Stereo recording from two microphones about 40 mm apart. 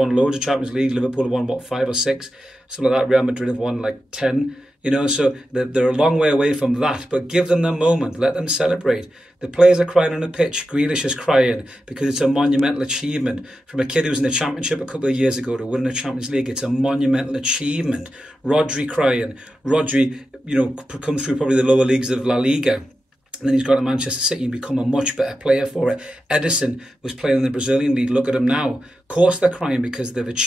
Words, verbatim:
won loads of Champions League. Liverpool have won, what, five or six? Something like that. Real Madrid have won like ten. You know, so they're, they're a long way away from that. But give them their moment. Let them celebrate. The players are crying on the pitch. Grealish is crying because it's a monumental achievement. From a kid who was in the Championship a couple of years ago to win the Champions League, it's a monumental achievement. Rodri crying. Rodri, you know, come through probably the lower leagues of La Liga. And then he's gone to Manchester City and become a much better player for it. Edison was playing in the Brazilian league. Look at him now. Of course they're crying because they've achieved.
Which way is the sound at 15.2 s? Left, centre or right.
Right.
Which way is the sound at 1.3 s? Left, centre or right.
Centre.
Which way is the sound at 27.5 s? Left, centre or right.
Right.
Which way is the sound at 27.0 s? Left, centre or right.
Centre.